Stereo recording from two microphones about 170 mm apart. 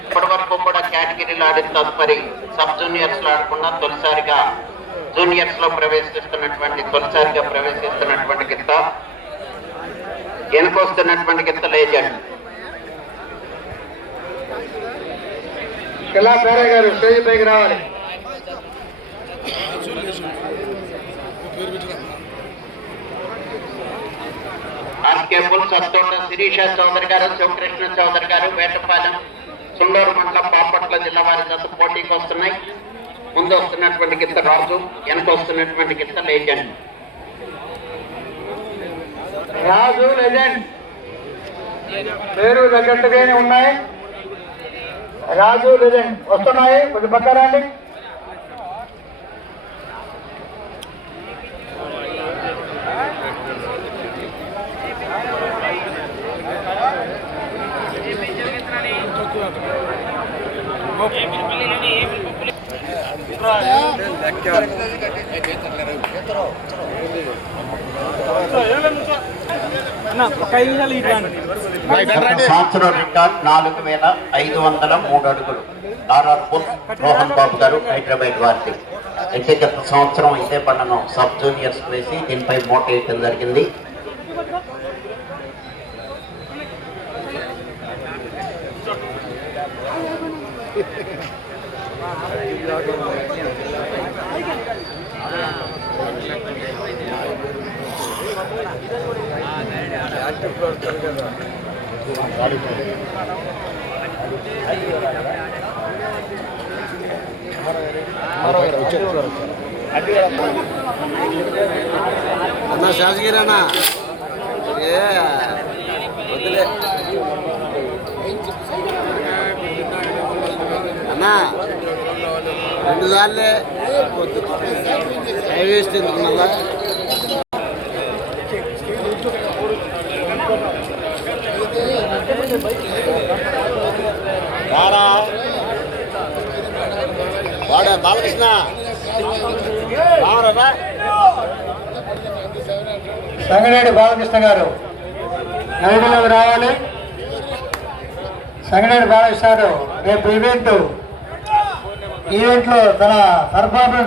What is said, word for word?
ఇప్పటి వరకు కూడా కేటగిరీలు ఆడిన తదుపరి సబ్ జూనియర్స్ లో ఆడకుండా తొలిసారిగా జూనియర్స్ లో ప్రవేశిస్తున్నటువంటి తొలిసారిగా ప్రవేశిస్తున్నటువంటి గిత్త వెనుకొస్తున్నటువంటి గిత్త లేజెండ్ కిలా పేరే గారు స్టేజ్ పైకి రావాలి. ఆర్కే ఫుల్ సత్తోట శిరీష చౌదరి గారు, శివకృష్ణ చౌదరి గారు వేటపాలెం సుండూరు మండలం బాపట్ల జిల్లా వారి జత పోటీకి వస్తున్నాయి. ముందు వస్తున్నటువంటి గిత్త రాజు, వెనక వస్తున్నటువంటి గిత్త లెజెండ్. రాజు లెజెండ్ పేరు తగ్గట్టుగానే ఉన్నాయి. రాజు లెజెండ్ వస్తున్నాయి, కొద్ది పక్క రండి. సంవత్సరం రికార్డ్ నాలుగు వేల ఐదు వందల మూడు అడుగులు నారాయణపూర్ రోహన్ బాబు గారు హైదరాబాద్ వారికి. అయితే గత సంవత్సరం ఇదే పండును సబ్ జూనియర్స్ వేసి దీనిపై మోట వేయటం జరిగింది. అన్నా శాసగిరన్నా ఏ వద్దులే అన్నా రెండు సార్లే వేస్ట్ ఎందుకు మళ్ళా వాడా వాడా బాలకృష్ణ సంగనేడి బాలకృష్ణ గారు నలుగురు రావాలి. సంగనేడి బాలకృష్ణ గారు రేపు ఈవెంట్ ఈవెంట్లో తన పర్ఫార్మెన్స్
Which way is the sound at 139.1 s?
65° left (ahead or behind).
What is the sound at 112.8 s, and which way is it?
Speech, 75° left (ahead or behind).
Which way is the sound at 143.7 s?
35° left (ahead or behind).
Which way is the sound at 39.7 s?
90° left.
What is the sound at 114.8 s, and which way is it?
Speech, 75° left (ahead or behind).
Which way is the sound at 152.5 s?
15° left (ahead or behind).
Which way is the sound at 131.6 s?
65° left (ahead or behind).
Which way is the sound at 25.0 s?
90° left.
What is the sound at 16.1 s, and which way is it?
A man's voice, 85° left.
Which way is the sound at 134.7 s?
45° left (ahead or behind).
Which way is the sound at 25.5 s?
80° left.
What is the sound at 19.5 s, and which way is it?
Chatter, 55° left (ahead or behind).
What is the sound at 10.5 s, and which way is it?
A man's voice, 55° left (ahead or behind).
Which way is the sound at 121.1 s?
85° left.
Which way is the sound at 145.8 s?
Centre (ahead or behind).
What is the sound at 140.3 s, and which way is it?
Speech, 70° left (ahead or behind).